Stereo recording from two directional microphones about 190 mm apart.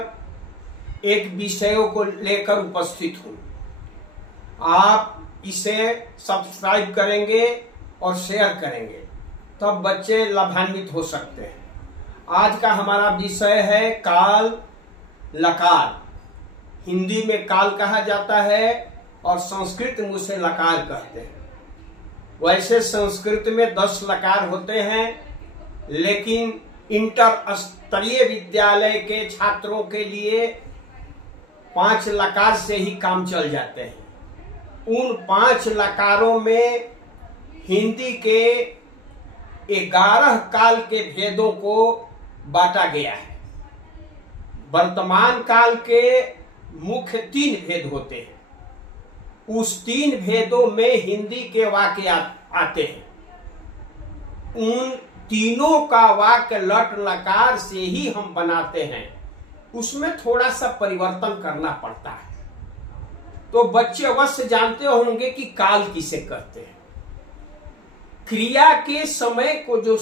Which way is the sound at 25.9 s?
25° left (ahead or behind).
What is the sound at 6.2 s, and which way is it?
Speech, 25° left (ahead or behind).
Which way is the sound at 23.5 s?
25° left (ahead or behind).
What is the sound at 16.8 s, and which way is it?
Speech, 25° left (ahead or behind).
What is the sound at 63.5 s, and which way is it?
Speech, 20° left (ahead or behind).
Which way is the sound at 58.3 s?
20° left (ahead or behind).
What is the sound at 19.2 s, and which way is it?
Speech, 25° left (ahead or behind).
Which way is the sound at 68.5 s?
20° left (ahead or behind).